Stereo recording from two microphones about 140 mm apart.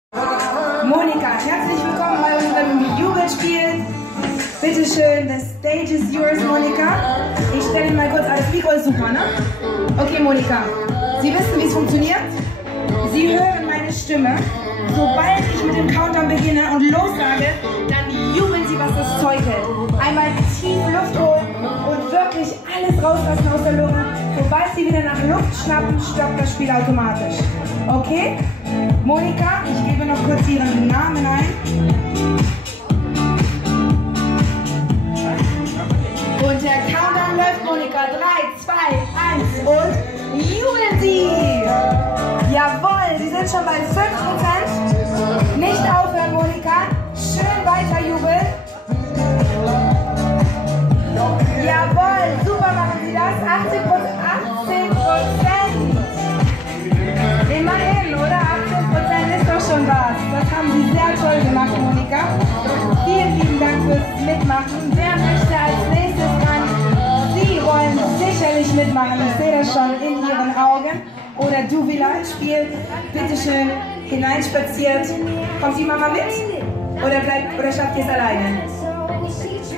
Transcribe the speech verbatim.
Monika, herzlich willkommen bei unserem Jugendspiel. Bitte schön, the stage is yours, Monika. Ich stelle mal kurz alles. Mikro ist super, ne? Okay, Monika. Sie wissen, wie es funktioniert? Sie hören meine Stimme. Sobald ich mit dem Countdown beginne und lossage, dann jubeln Sie, was das Zeug hält. Einmal tief Luft holen und wirklich alles rauslassen aus der Lunge. Sobald Sie wieder nach Luft schnappen, stoppt das Spiel automatisch. Okay? Monika, ich gebe noch kurz Ihren Namen ein. Und der Countdown läuft, Monika. drei, zwei, eins und jubeln Sie! Jawohl, Sie sind schon bei fünf Prozent. Nicht aufhören, Monika. Schön weiter jubeln. Jawohl, super machen Sie das. achtzig Prozent. achtzig Prozent. Immerhin, oder? achtzig Prozent ist doch schon was. Das haben Sie sehr toll gemacht, Monika. Vielen lieben Dank fürs Mitmachen. Wer möchte als nächstes dran? Sie wollen sicherlich mitmachen. Ich sehe das schon in Ihren Augen. Oder du vielleicht spielst. Bitte schön hineinspaziert. Kommt die Mama mit? Oder, bleibt, oder schafft ihr es alleine?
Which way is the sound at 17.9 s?
40° left (ahead or behind).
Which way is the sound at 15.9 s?
45° left (ahead or behind).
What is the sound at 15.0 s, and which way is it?
Music, 55° left (ahead or behind).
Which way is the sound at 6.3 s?
25° left (ahead or behind).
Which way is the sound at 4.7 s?
20° left (ahead or behind).